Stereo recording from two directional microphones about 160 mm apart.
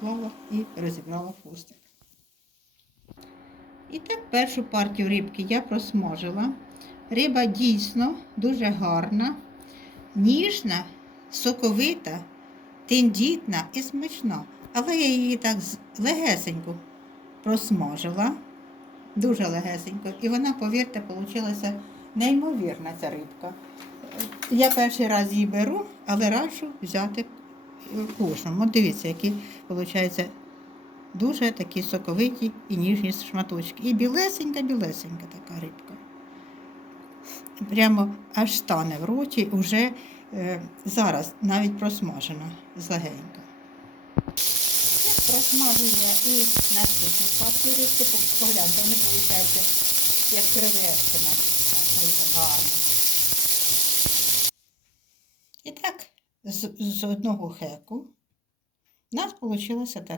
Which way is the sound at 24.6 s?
40° right (ahead or behind).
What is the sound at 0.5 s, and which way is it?
Speech, 70° right (ahead or behind).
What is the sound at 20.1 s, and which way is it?
Speech, 70° right (ahead or behind).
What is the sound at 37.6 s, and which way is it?
Speech, 45° right (ahead or behind).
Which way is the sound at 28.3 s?
45° right (ahead or behind).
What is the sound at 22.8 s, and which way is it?
Speech, 40° right (ahead or behind).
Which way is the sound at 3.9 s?
75° right (ahead or behind).